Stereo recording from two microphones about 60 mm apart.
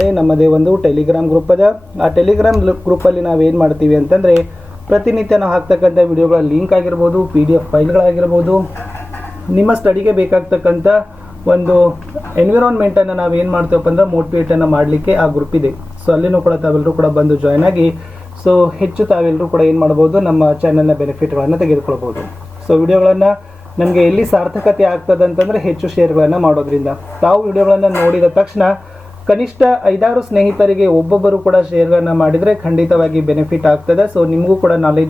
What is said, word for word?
ನಮ್ಮದೇ ಒಂದು Telegram group ಅದ. ಆ ಟೆಲಿಗ್ರಾಮ್ ಗ್ರೂಪಲ್ಲಿ ನಾವೇನು ಮಾಡ್ತೀವಿ ಅಂತಂದರೆ ಪ್ರತಿನಿತ್ಯ ನಾವು ಹಾಕ್ತಕ್ಕಂಥ ವಿಡಿಯೋಗಳ ಲಿಂಕ್ ಆಗಿರ್ಬೋದು, ಪಿ ಡಿ ಎಫ್ ಫೈಲ್ಗಳಾಗಿರ್ಬೋದು, ನಿಮ್ಮ ಸ್ಟಡಿಗೆ ಬೇಕಾಗ್ತಕ್ಕಂಥ ಒಂದು ಎನ್ವಿರಾನ್ಮೆಂಟನ್ನು ನಾವೇನು ಮಾಡ್ತೀವಪ್ಪ ಅಂದ್ರೆ ಮೋಟಿವೇಟನ್ನು ಮಾಡಲಿಕ್ಕೆ ಆ ಗ್ರೂಪ್ ಇದೆ. ಸೊ ಅಲ್ಲಿನೂ ಕೂಡ ತಾವೆಲ್ಲರೂ ಕೂಡ ಬಂದು ಜಾಯ್ನ್ ಆಗಿ ಸೊ ಹೆಚ್ಚು ತಾವೆಲ್ಲರೂ ಕೂಡ ಏನು ಮಾಡ್ಬೋದು, ನಮ್ಮ ಚಾನಲ್ನ ಬೆನಿಫಿಟ್ಗಳನ್ನು ತೆಗೆದುಕೊಳ್ಬೋದು. ಸೊ ವಿಡಿಯೋಗಳನ್ನು ನಮಗೆ ಎಲ್ಲಿ ಸಾರ್ಥಕತೆ ಆಗ್ತದೆ ಅಂತಂದರೆ ಹೆಚ್ಚು ಶೇರ್ಗಳನ್ನು ಮಾಡೋದ್ರಿಂದ. ತಾವು ವಿಡಿಯೋಗಳನ್ನು ನೋಡಿದ ತಕ್ಷಣ ಕನಿಷ್ಠ ಐದಾರು ಸ್ನೇಹಿತರಿಗೆ ಒಬ್ಬೊಬ್ಬರು ಕೂಡ ಶೇರ್ಗಳನ್ನು ಮಾಡಿದರೆ ಖಂಡಿತವಾಗಿ ಬೆನಿಫಿಟ್ ಆಗ್ತದೆ. ಸೊ ನಿಮಗೂ ಕೂಡ ನಾಲೆಜ್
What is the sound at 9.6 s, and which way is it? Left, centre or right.
A man's voice, right.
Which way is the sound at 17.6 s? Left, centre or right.
Centre.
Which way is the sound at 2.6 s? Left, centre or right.
Centre.